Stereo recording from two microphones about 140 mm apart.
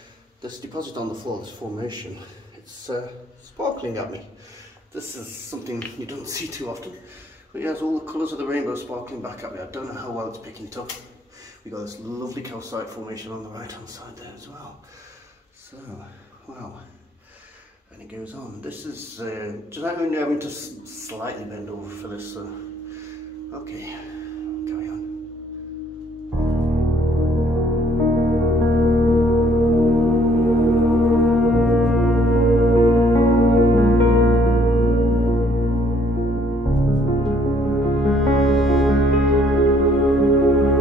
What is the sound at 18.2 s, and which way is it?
A man's voice, 10° right (ahead or behind).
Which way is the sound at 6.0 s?
25° right (ahead or behind).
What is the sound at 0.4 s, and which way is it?
A man's voice, 30° right (ahead or behind).